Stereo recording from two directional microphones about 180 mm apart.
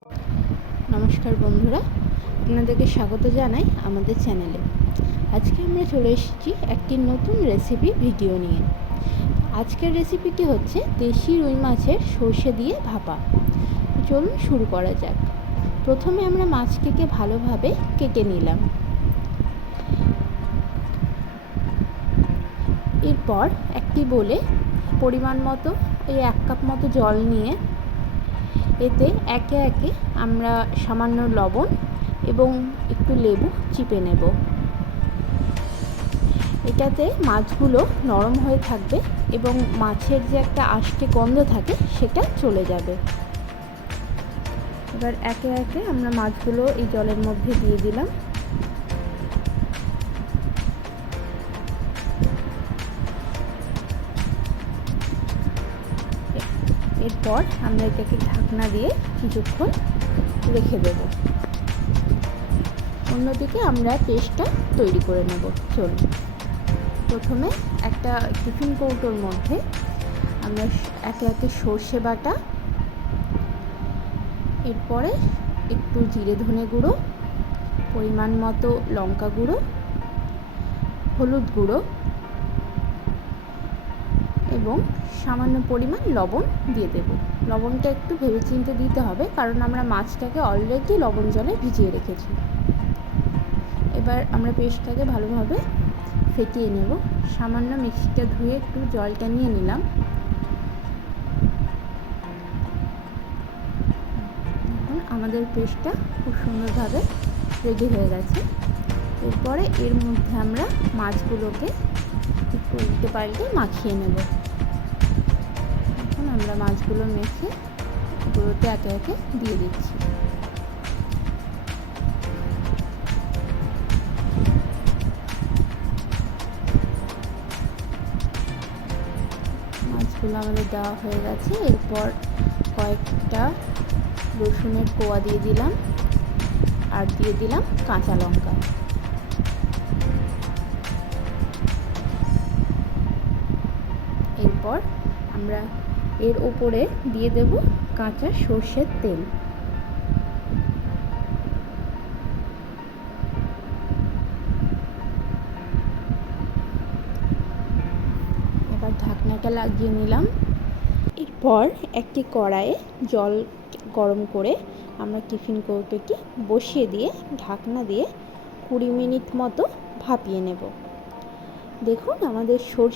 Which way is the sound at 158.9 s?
20° left (ahead or behind).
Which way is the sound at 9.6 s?
35° left (ahead or behind).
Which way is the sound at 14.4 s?
30° left (ahead or behind).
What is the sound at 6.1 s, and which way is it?
A woman's voice, 35° left (ahead or behind).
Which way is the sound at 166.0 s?
25° left (ahead or behind).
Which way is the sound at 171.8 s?
20° left (ahead or behind).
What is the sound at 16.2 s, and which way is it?
A woman's voice, 30° left (ahead or behind).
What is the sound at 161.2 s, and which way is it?
Speech, 25° left (ahead or behind).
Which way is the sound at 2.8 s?
40° left (ahead or behind).